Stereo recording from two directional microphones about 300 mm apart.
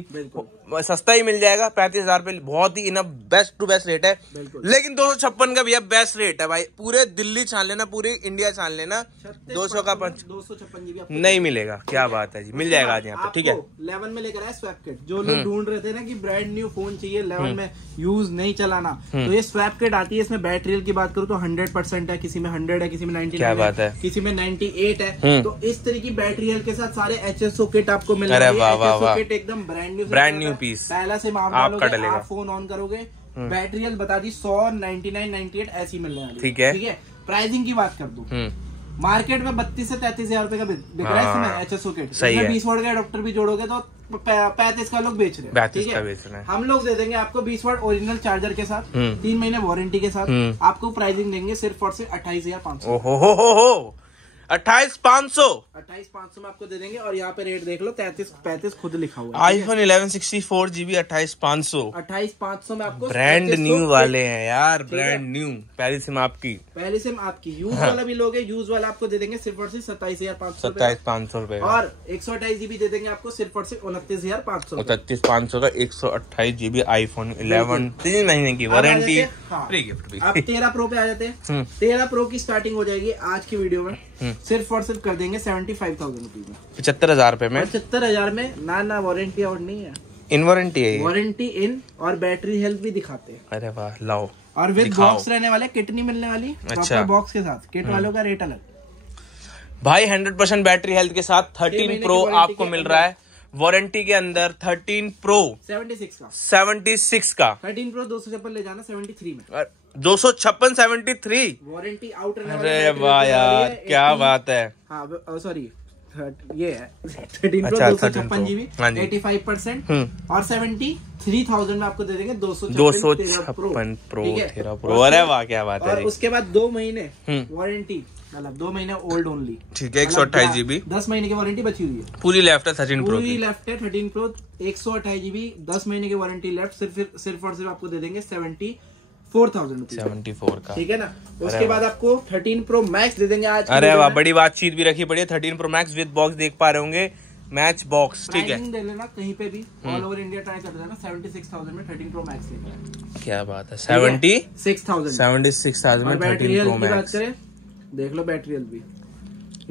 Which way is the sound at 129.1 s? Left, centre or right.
Centre.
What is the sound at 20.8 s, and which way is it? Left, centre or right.
A man's voice, centre.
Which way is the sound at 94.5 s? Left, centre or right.
Right.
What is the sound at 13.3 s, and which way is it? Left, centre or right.
A man's voice, right.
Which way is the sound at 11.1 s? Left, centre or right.
Centre.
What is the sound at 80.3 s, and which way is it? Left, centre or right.
Speech, centre.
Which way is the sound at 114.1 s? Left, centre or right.
Centre.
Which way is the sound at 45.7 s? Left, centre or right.
Centre.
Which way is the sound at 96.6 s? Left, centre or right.
Centre.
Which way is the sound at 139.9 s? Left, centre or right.
Centre.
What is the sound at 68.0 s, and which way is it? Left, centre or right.
Speech, right.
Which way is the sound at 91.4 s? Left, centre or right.
Centre.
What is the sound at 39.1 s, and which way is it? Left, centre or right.
A man's voice, centre.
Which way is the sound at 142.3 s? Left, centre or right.
Centre.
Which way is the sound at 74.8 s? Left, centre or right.
Centre.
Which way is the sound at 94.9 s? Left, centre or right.
Centre.